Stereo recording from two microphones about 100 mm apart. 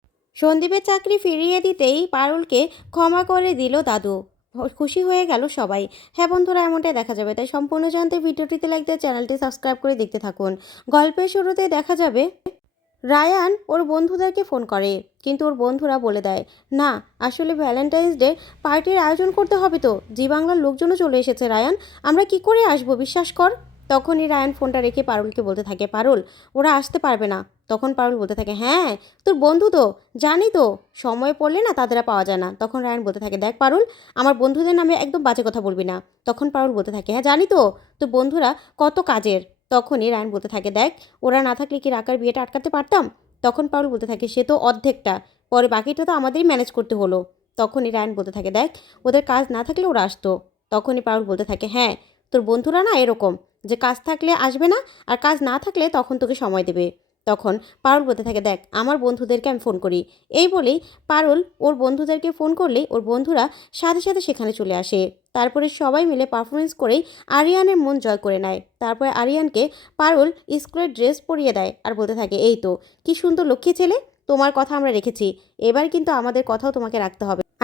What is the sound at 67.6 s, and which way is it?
A woman's voice, 35° left (ahead or behind).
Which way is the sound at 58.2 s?
55° left (ahead or behind).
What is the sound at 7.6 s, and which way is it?
A child's voice, 45° left (ahead or behind).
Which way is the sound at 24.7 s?
50° left (ahead or behind).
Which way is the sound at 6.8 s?
55° left (ahead or behind).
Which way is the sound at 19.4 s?
40° left (ahead or behind).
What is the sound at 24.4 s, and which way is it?
A woman's voice, 35° left (ahead or behind).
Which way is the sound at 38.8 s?
50° left (ahead or behind).